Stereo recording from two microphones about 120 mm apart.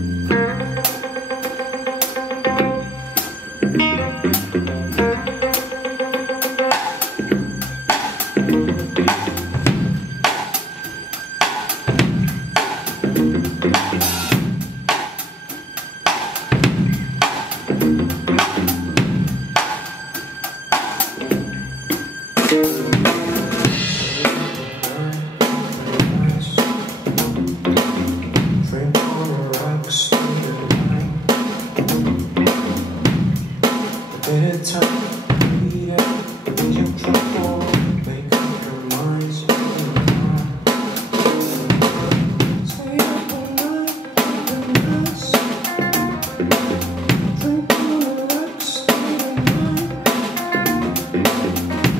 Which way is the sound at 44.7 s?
5° right (ahead or behind).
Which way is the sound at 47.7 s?
5° right (ahead or behind).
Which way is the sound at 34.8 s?
35° right (ahead or behind).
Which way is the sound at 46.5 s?
5° right (ahead or behind).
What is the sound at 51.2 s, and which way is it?
Music, centre (ahead or behind).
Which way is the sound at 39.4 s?
35° right (ahead or behind).